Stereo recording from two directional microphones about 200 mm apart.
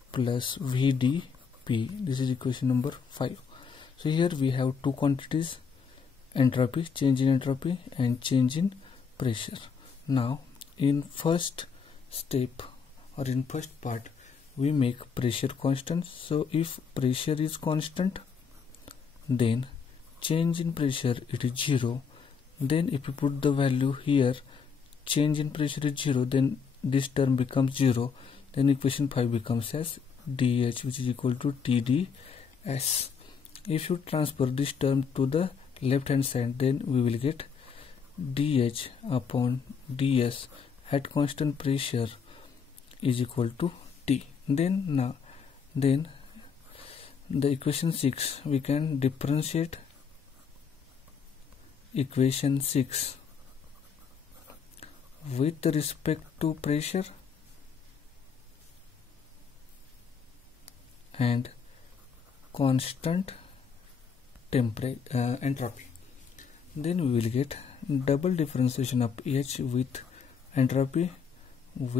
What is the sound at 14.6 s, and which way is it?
Speech, 30° left (ahead or behind).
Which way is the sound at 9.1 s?
25° left (ahead or behind).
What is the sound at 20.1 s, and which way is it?
Speech, 25° left (ahead or behind).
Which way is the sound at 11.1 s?
25° left (ahead or behind).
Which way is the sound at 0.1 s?
25° left (ahead or behind).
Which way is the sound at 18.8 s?
25° left (ahead or behind).